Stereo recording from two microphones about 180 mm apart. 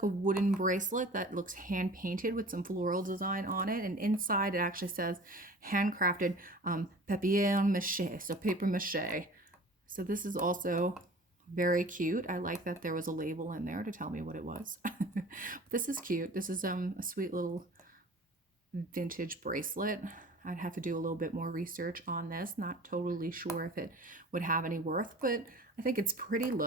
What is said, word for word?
a wooden bracelet that looks hand painted with some floral design on it, and inside it actually says handcrafted um, papier mache, so paper mache. So this is also very cute. I like that there was a label in there to tell me what it was. This is cute. This is um a sweet little vintage bracelet. I'd have to do a little bit more research on this. Not totally sure if it would have any worth, but I think it's pretty low.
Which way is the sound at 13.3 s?
45° right (ahead or behind).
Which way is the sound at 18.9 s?
50° right (ahead or behind).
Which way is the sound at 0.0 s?
45° right (ahead or behind).